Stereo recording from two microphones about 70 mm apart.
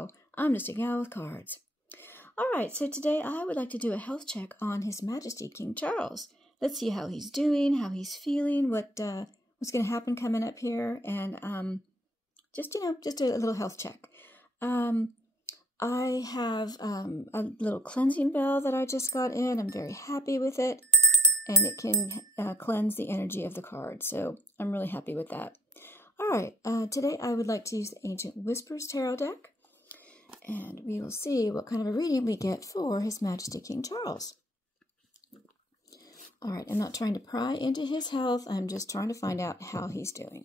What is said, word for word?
I'm just sticking out with cards. All right, so today I would like to do a health check on His Majesty King Charles. Let's see how he's doing, how he's feeling, what uh, what's going to happen coming up here, and um, just, you know, just a, a little health check. Um, I have um, a little cleansing bell that I just got in. I'm very happy with it, and it can uh, cleanse the energy of the card, so I'm really happy with that. All right, uh, today I would like to use the Ancient Whispers Tarot deck, and we will see what kind of a reading we get for His Majesty King Charles. All right, I'm not trying to pry into his health. I'm just trying to find out how he's doing.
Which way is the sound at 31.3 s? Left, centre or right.
Left.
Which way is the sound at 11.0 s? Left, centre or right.
Left.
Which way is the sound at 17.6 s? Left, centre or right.
Left.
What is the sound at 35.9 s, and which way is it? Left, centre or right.
Speech, left.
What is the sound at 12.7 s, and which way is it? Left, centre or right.
Speech, left.